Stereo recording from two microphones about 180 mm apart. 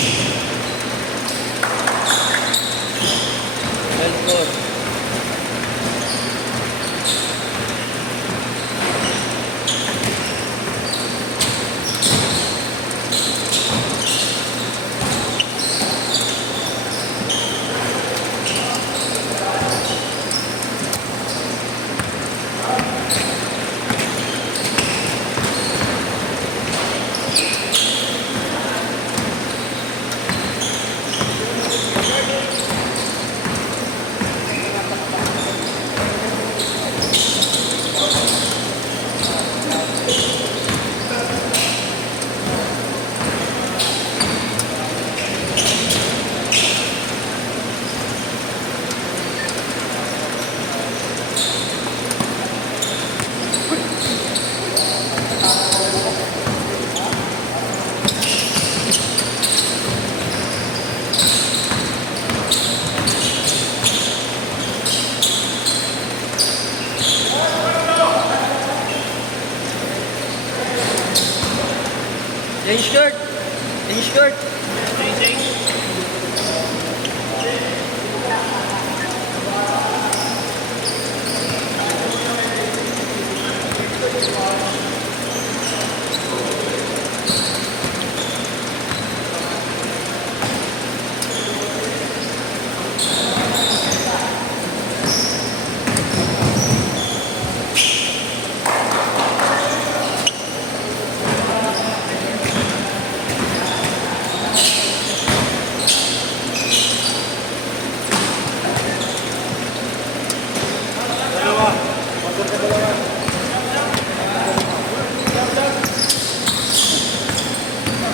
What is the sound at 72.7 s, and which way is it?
Speech, 55° left (ahead or behind).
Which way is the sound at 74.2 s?
55° left (ahead or behind).